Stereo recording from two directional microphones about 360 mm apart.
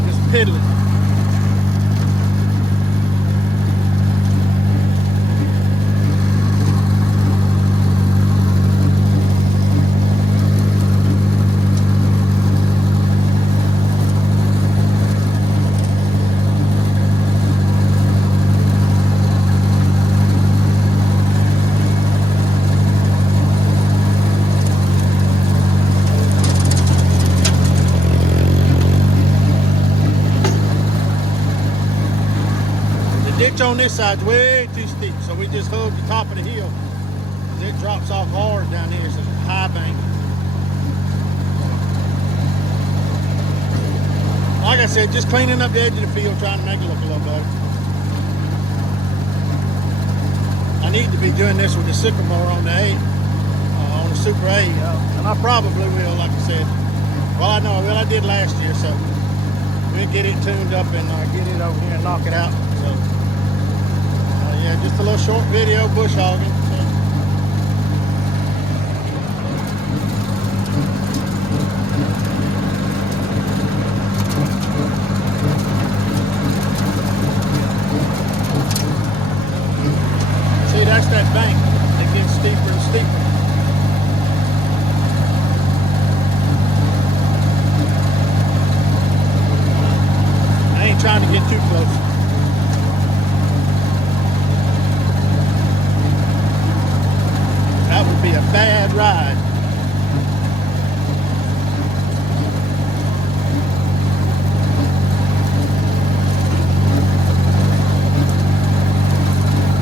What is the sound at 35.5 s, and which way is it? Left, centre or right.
Vehicle, centre.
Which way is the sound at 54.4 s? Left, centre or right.
Centre.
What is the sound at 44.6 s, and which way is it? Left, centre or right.
Speech, centre.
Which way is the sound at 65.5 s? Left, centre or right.
Centre.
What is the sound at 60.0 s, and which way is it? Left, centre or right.
Speech, centre.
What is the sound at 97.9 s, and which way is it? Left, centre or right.
Vehicle, centre.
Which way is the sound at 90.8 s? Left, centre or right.
Centre.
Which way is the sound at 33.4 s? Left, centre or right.
Centre.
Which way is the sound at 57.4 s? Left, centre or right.
Centre.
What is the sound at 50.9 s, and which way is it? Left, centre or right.
Speech, centre.